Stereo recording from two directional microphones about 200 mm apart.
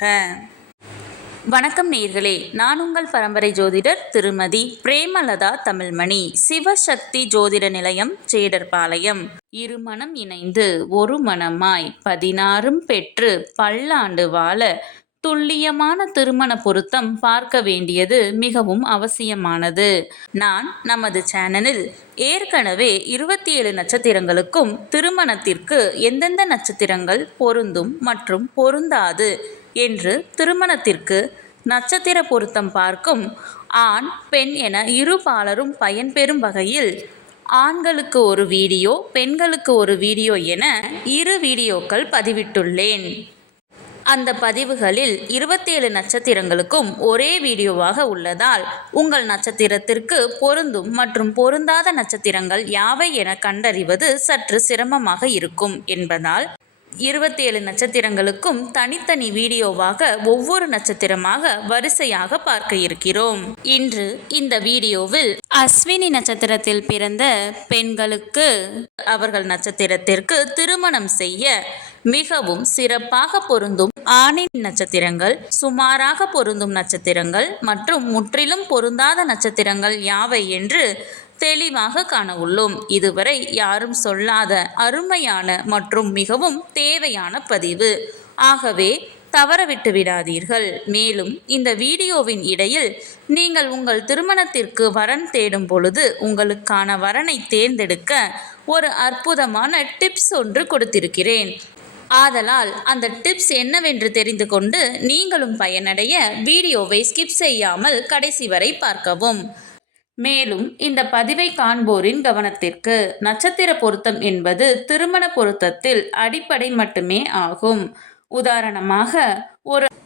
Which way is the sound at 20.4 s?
50° left (ahead or behind).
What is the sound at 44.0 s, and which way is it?
A woman's voice, 40° left (ahead or behind).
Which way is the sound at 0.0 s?
55° left (ahead or behind).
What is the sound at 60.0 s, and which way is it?
A woman's voice, 40° left (ahead or behind).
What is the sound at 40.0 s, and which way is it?
A woman's voice, 45° left (ahead or behind).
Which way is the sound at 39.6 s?
40° left (ahead or behind).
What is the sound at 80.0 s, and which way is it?
A woman's voice, 50° left (ahead or behind).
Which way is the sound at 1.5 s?
50° left (ahead or behind).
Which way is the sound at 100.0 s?
45° left (ahead or behind).